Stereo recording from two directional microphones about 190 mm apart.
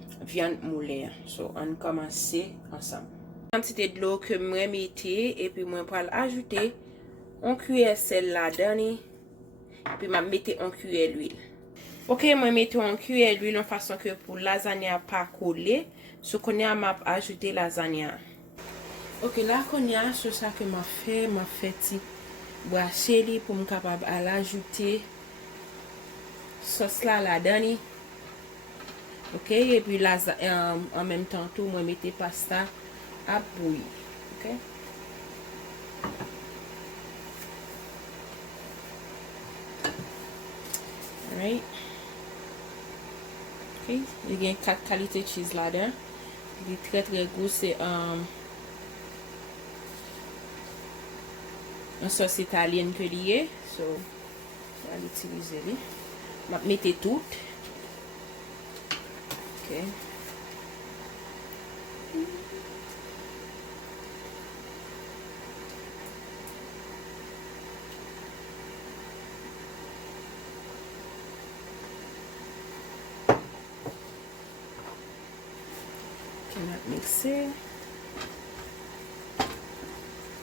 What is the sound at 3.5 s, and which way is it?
Speech, 5° left (ahead or behind).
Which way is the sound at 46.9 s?
40° left (ahead or behind).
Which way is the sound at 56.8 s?
40° left (ahead or behind).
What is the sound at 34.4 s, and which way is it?
Speech, 50° left (ahead or behind).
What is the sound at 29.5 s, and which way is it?
Speech, 45° left (ahead or behind).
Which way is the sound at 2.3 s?
15° left (ahead or behind).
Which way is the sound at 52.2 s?
35° left (ahead or behind).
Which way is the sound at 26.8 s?
50° left (ahead or behind).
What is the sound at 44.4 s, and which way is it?
Speech, 35° left (ahead or behind).